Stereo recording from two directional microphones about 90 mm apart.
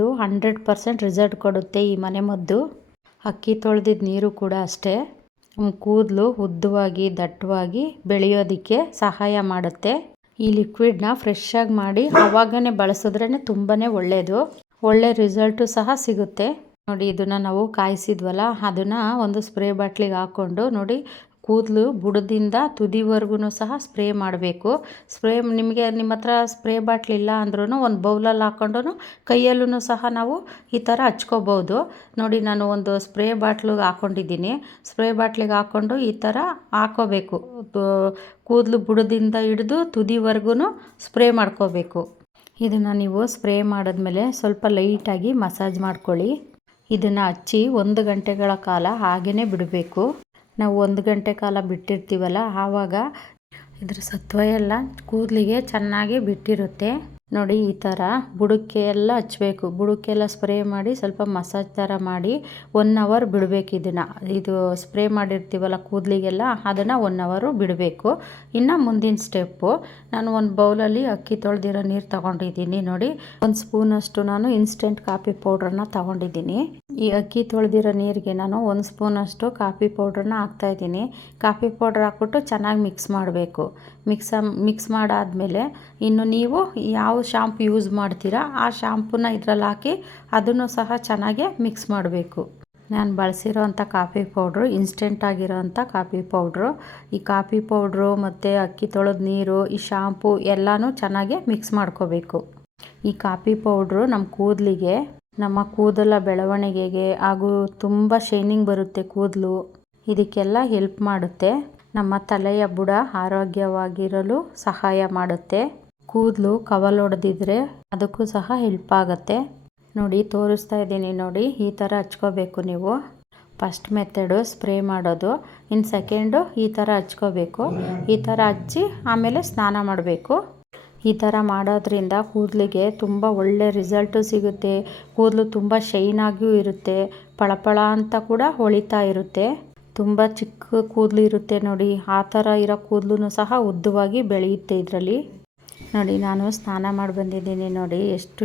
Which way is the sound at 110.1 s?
40° left (ahead or behind).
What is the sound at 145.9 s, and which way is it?
A woman's voice, 40° left (ahead or behind).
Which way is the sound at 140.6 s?
20° left (ahead or behind).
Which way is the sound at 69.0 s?
25° left (ahead or behind).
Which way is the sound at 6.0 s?
30° left (ahead or behind).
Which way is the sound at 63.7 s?
20° left (ahead or behind).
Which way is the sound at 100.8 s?
30° left (ahead or behind).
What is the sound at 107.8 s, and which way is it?
Speech, 15° left (ahead or behind).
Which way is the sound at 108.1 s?
30° left (ahead or behind).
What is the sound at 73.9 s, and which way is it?
A woman's voice, 40° left (ahead or behind).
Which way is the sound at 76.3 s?
40° left (ahead or behind).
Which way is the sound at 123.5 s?
35° left (ahead or behind).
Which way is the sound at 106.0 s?
30° left (ahead or behind).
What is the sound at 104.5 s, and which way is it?
A woman's voice, 35° left (ahead or behind).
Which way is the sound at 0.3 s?
35° left (ahead or behind).